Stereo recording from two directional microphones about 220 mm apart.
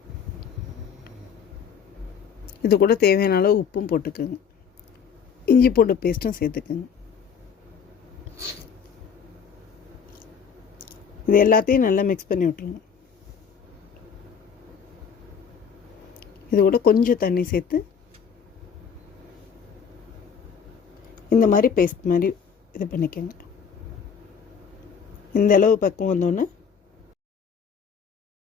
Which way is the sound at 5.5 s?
45° left (ahead or behind).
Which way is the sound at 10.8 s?
40° left (ahead or behind).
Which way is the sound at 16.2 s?
40° left (ahead or behind).